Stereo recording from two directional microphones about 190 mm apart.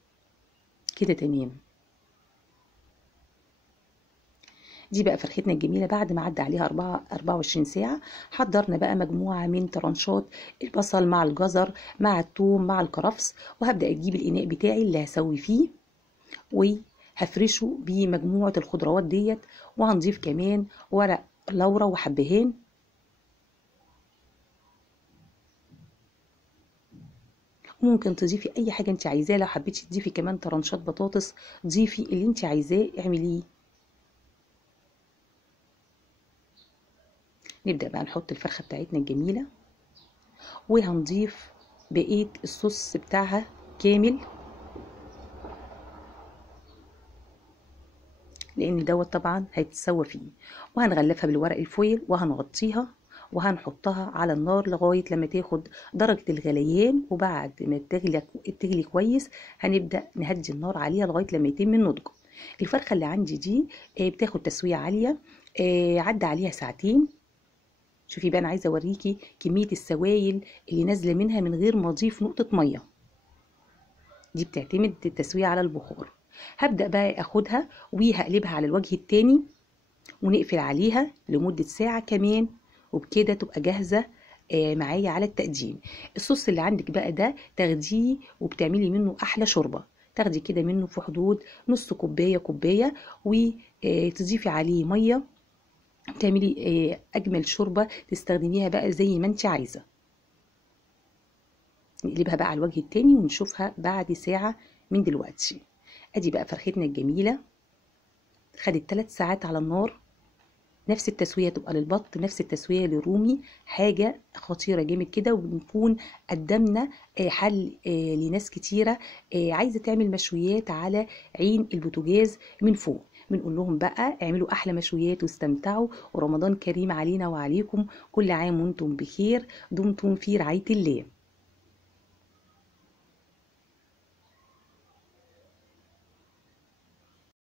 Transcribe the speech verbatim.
كده تمام. دي بقى فرختنا الجميله بعد ما عدى عليها أربعة وعشرين ساعه. حضرنا بقى مجموعه من طرنشات البصل مع الجزر مع الثوم مع الكرفس، وهبدا اجيب الاناء بتاعي اللي هسوي فيه وهفرشه بمجموعه الخضروات ديت، وهنضيف كمان ورق لورا وحبهان. ممكن تضيفي اي حاجه انت عايزاه، لو حبيتي تضيفي كمان طرنشات بطاطس ضيفي اللي انت عايزاه اعمليه. نبدأ بقى نحط الفرخة بتاعتنا الجميلة، وهنضيف بقية الصوص بتاعها كامل، لان دوت طبعا هيتسوى فيه. وهنغلفها بالورق الفويل وهنغطيها وهنحطها على النار لغاية لما تاخد درجة الغليان، وبعد ما تغلي تغلي كويس هنبدأ نهدي النار عليها لغاية لما يتم النضج. الفرخة اللي عندي دي بتاخد تسوية عالية، عدى عليها ساعتين. شوفي بقى انا عايزه اوريكي كميه السوائل اللي نازله منها من غير ما اضيف نقطه ميه. دي بتعتمد التسويه على البخار. هبدا بقى اخدها وهقلبها على الوجه التاني ونقفل عليها لمده ساعه كمان، وبكده تبقى جاهزه معايا على التقديم. الصوص اللي عندك بقى ده تاخديه وبتعملي منه احلى شوربه. تاخدي كده منه في حدود نص كوبايه كوبايه وتضيفي عليه ميه، تعملي اجمل شوربه تستخدميها بقى زي ما انت عايزه. نقلبها بقى على الوجه التاني ونشوفها بعد ساعه من دلوقتي. ادي بقى فرختنا الجميله خدت ثلاث ساعات على النار، نفس التسويه تبقى للبط نفس التسويه للرومي، حاجه خطيره جامد كده. وبنكون قدمنا حل لناس كتيره عايزه تعمل مشويات على عين البوتاجاز من فوق. بنقول لهم بقى اعملوا احلى مشويات واستمتعوا، ورمضان كريم علينا وعليكم، كل عام وانتم بخير، دمتم في رعاية الله.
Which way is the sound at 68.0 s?
15° left (ahead or behind).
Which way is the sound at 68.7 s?
15° left (ahead or behind).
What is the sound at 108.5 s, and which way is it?
Speech, 15° left (ahead or behind).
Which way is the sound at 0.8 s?
20° left (ahead or behind).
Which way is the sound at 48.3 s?
15° left (ahead or behind).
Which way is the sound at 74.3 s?
15° left (ahead or behind).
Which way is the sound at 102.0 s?
20° left (ahead or behind).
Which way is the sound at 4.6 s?
20° left (ahead or behind).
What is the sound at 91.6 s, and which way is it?
Speech, 15° left (ahead or behind).